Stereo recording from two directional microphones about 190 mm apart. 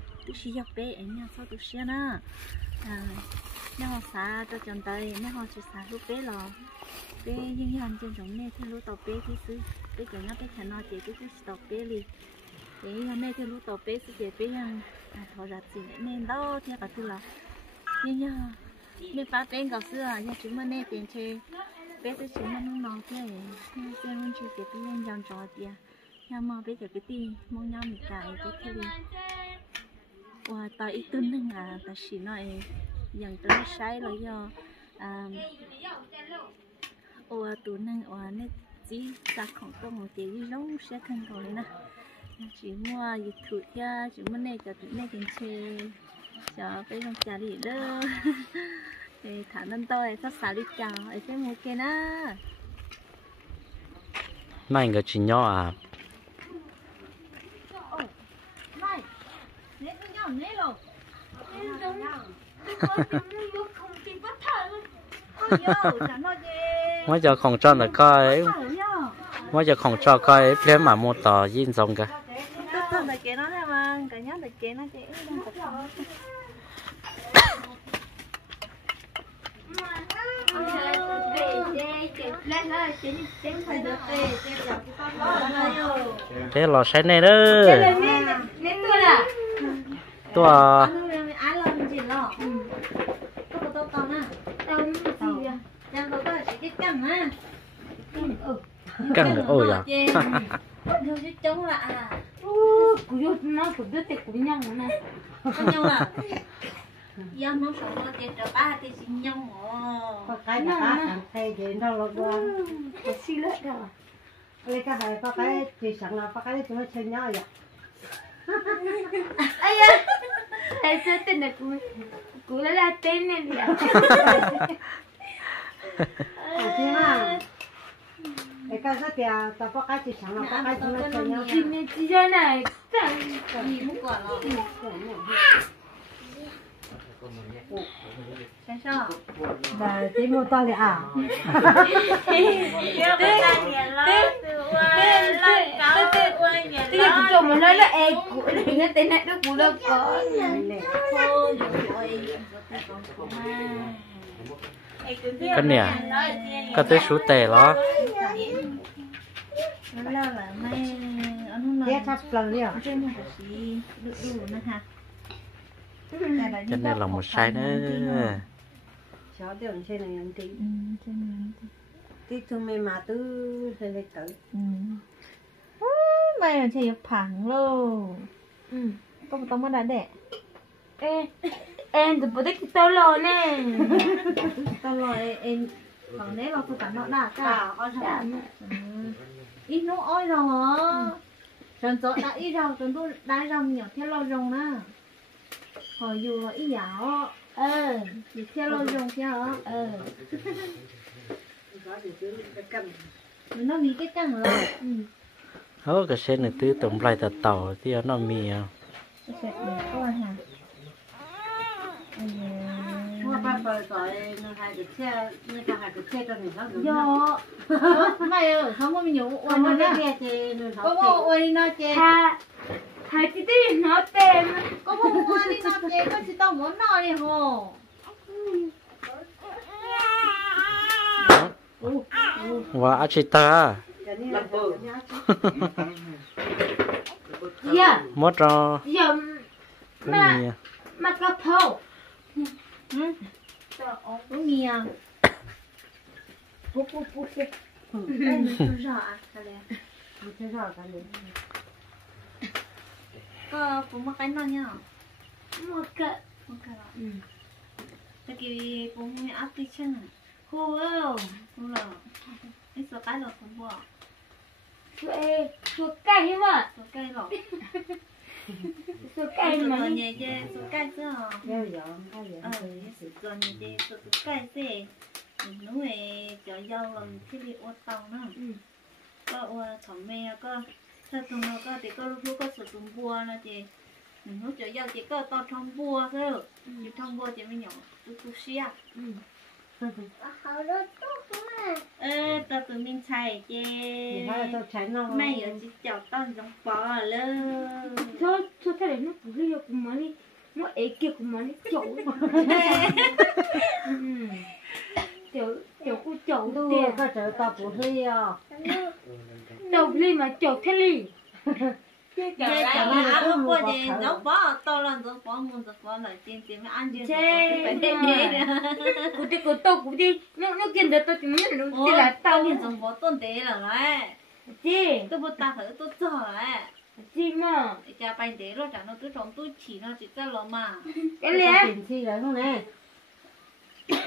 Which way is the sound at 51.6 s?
10° right (ahead or behind).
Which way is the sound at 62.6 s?
15° right (ahead or behind).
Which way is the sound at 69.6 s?
15° right (ahead or behind).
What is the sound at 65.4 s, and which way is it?
Speech, 15° right (ahead or behind).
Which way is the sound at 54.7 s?
Centre (ahead or behind).